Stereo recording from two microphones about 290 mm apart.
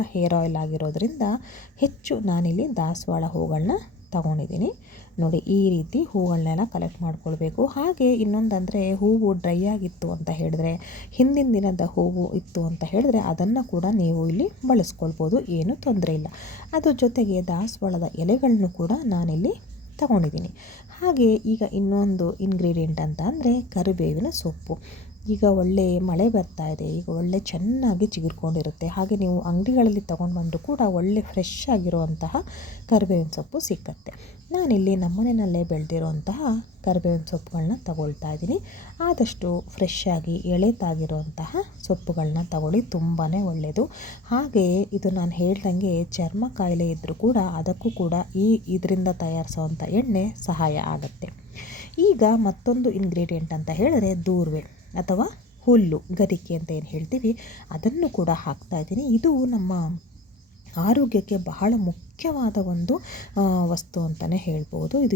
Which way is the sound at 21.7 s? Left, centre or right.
Left.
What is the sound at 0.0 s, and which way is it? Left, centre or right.
Speech, left.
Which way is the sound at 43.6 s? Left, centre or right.
Left.